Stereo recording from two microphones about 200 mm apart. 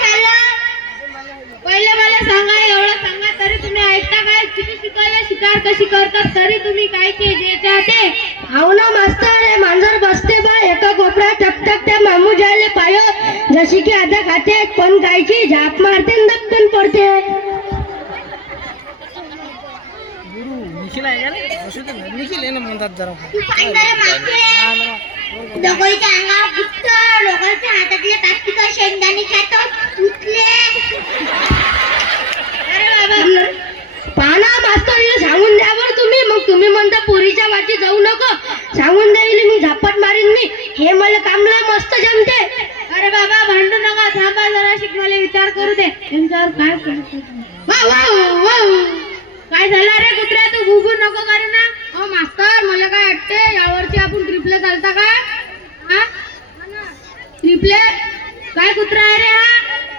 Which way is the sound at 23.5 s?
65° left (ahead or behind).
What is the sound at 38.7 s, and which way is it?
Speech, 65° left (ahead or behind).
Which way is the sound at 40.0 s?
65° left (ahead or behind).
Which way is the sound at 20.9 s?
65° left (ahead or behind).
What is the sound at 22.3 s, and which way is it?
Speech, 50° left (ahead or behind).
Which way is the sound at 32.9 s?
65° left (ahead or behind).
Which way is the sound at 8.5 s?
65° left (ahead or behind).